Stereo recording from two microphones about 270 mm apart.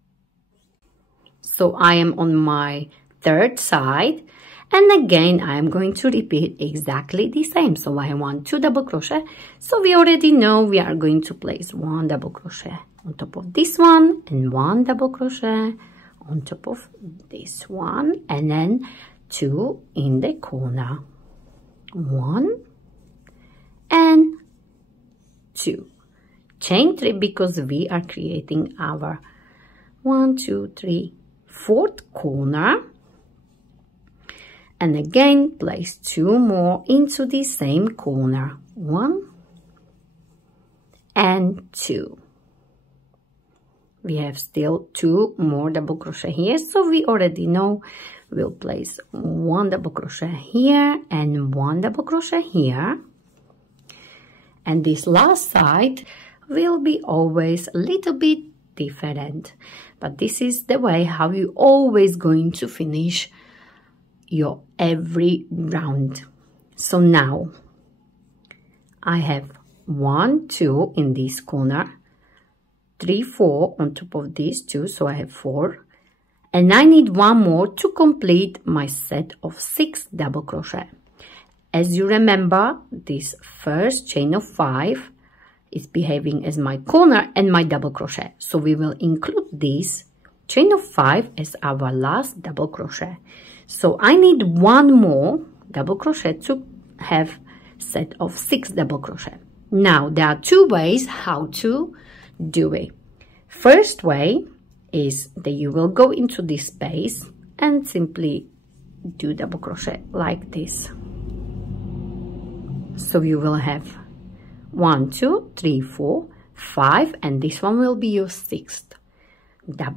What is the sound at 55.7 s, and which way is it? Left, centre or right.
A woman's voice, right.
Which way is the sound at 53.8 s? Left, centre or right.
Centre.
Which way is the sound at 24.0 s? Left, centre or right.
Centre.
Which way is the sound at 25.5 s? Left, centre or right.
Centre.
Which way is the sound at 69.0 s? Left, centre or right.
Centre.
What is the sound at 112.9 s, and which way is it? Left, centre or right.
A woman's voice, centre.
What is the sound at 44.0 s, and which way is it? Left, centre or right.
Speech, centre.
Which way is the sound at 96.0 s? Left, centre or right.
Centre.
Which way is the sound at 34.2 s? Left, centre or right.
Centre.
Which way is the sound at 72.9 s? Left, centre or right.
Centre.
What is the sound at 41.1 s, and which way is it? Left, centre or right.
Speech, centre.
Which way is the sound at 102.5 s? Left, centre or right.
Centre.